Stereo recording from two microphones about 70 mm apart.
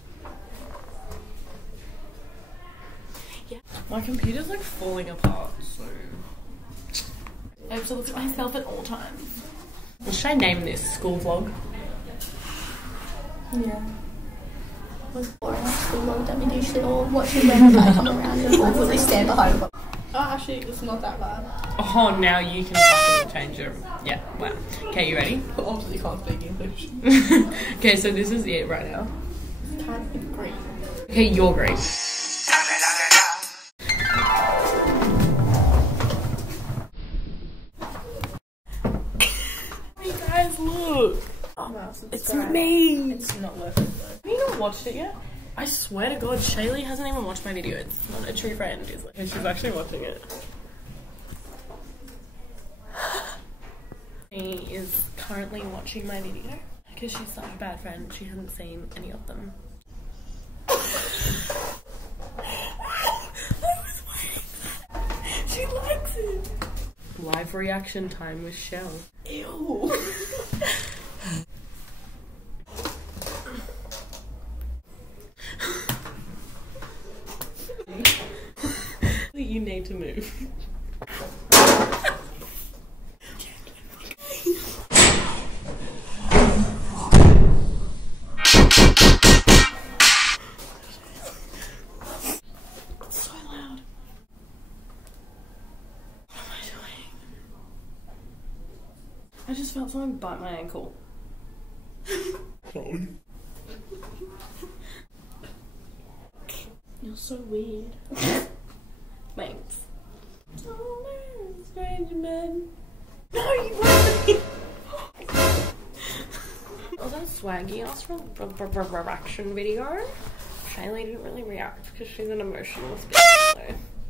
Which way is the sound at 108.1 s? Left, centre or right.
Centre.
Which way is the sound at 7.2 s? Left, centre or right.
Centre.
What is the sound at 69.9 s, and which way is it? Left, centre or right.
Laughter, left.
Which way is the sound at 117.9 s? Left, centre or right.
Centre.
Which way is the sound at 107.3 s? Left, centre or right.
Centre.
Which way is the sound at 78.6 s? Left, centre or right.
Centre.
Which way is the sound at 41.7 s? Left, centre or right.
Left.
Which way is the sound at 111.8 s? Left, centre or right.
Centre.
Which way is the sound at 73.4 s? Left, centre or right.
Centre.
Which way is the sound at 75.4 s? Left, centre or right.
Centre.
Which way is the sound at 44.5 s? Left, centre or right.
Left.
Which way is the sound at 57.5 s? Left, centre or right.
Left.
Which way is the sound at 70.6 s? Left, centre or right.
Centre.